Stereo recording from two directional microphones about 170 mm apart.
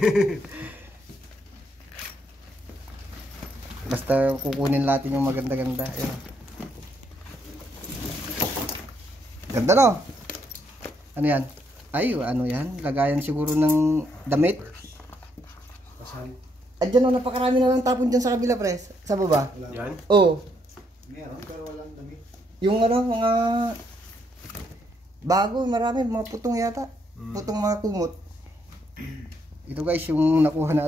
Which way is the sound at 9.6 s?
15° right (ahead or behind).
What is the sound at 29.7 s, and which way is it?
Speech, 10° right (ahead or behind).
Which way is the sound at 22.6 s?
30° right (ahead or behind).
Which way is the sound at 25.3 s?
25° right (ahead or behind).